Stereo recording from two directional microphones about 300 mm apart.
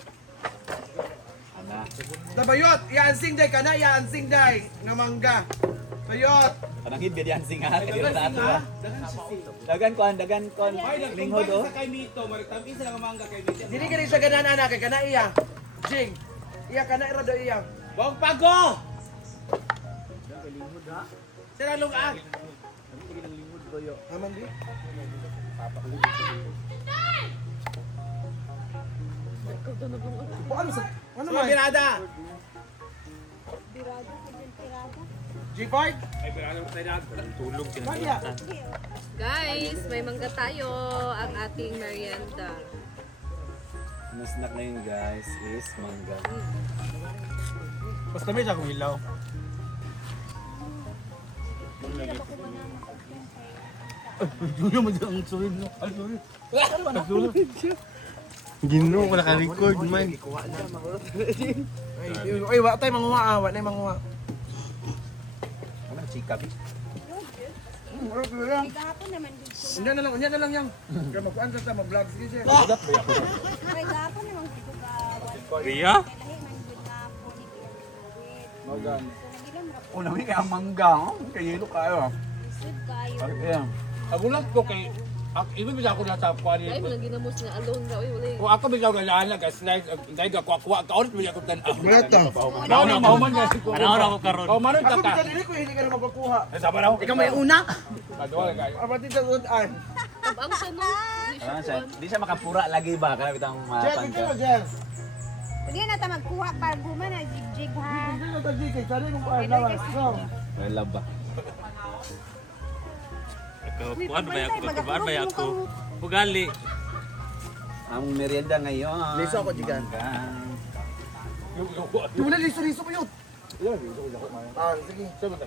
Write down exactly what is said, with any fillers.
Ana. Dabayot, iansing day kana, iansing day nga mangga. Bayot. Kanang hid gadi ansing ha, kadi ra ato ha. Dagan kon, dagan kon. Linghod oh. Sa kay Mito, maritaw isa nga mangga kay Mito. Dili gani siya ganan ana kay kana iya. Jing. Iya kana ira do iya. Bong pago. Linghod ha. Sira lungag. Dili nang linghod boyo. Aman di. Ano sa? Ano man? Birada. Birada, birada. G-Part? Ay, birada mo tayo na. Tulog kinakita. Guys, may mangga tayo. Ang ating merienda. Ang snack na yun guys is mangga. Basta may siya kung ilaw. Ay, mo dyan ang sulit no. Ay, sulit. Ano ba na? Sulit. Gino, wala ka record man. Ay, wala tayo manguha, wala tayo manguha. Wala, chika bi. Kahapon naman dito. Unya na lang, unya na lang yan. Kaya magpuan sa ta, mag-vlog sige siya. Ay, kahapon naman dito ka. Ria? Magan. Oh, namin kaya mangga, kaya yelo kayo. Sud kayo. Agulat ko kay Iba bisa ako nasa kuwari. Ay, walang ginamos na alone daw. Kung ako bisa ako galaan, nag-slice, dahil ka-kuwa-kuwa, ka-oras bisa ako tan-aw. Malata. Ano na, mahuman nga si Kuwa. Ano na ako karoon? Oh, maroon ka ka. Ako bisa dili ko, hindi ka na magpakuha. Eh, saba na ako. Ikaw may una. Kaduwa lang kayo. Apatin sa unan. Tabang siya no. Di siya makapura lagi ba? Kaya bitang matangka. Jen, Jen. Hindi na ta magkuha para guma na jig-jig ha. Hindi na ta jig, kaya kung paano lawas. May lab ba? Kuan ba ako? Kuan ba ako? Bugali. Ang merienda ngayon. Liso ako jigan. Wala liso-liso pa yun. Ah, sige.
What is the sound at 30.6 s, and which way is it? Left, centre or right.
A woman's voice, centre.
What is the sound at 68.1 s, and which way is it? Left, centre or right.
Speech, centre.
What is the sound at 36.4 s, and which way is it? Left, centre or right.
Speech, left.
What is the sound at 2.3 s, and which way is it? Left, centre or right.
Speech, left.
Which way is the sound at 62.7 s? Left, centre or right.
Centre.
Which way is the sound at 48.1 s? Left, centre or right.
Centre.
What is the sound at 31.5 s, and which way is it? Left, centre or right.
Speech, left.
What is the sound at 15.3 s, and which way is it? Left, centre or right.
Chopping, centre.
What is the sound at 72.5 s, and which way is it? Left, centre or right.
Speech, left.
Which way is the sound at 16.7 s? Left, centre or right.
Left.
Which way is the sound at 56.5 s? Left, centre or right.
Centre.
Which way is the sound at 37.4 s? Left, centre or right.
Centre.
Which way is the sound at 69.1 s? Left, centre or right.
Left.